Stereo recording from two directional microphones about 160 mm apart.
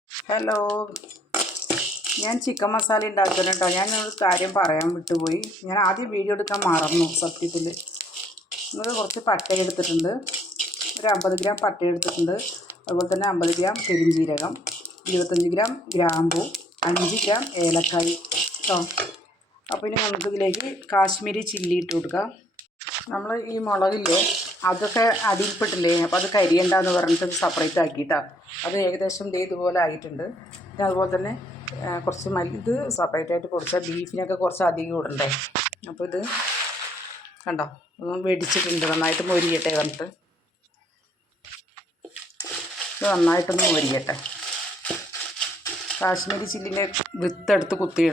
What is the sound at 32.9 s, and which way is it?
Speech, 20° left (ahead or behind).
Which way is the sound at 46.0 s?
15° left (ahead or behind).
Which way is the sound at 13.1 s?
25° left (ahead or behind).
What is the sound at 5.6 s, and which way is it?
Speech, 25° left (ahead or behind).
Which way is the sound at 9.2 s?
25° left (ahead or behind).